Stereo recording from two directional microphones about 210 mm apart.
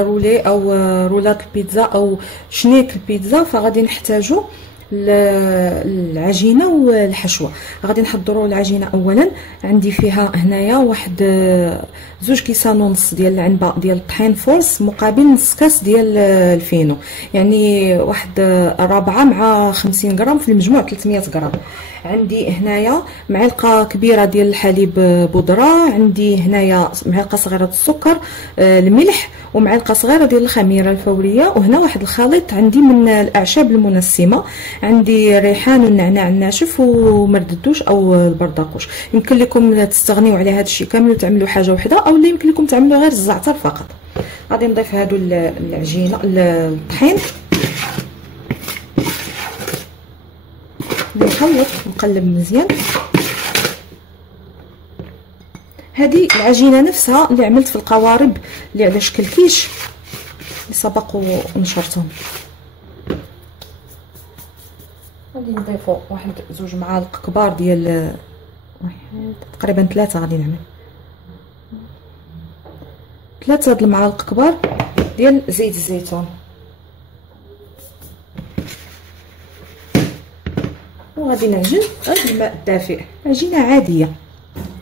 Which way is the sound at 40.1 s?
45° left (ahead or behind).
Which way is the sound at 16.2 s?
45° left (ahead or behind).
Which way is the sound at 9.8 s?
45° left (ahead or behind).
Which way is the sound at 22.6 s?
45° left (ahead or behind).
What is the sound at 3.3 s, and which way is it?
Speech, 45° left (ahead or behind).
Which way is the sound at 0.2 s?
45° left (ahead or behind).